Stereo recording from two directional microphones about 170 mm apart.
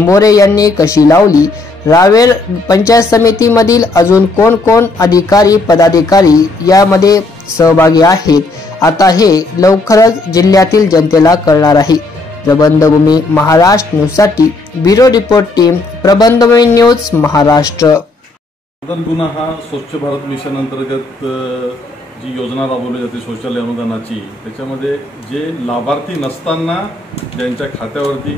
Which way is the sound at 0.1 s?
20° left (ahead or behind).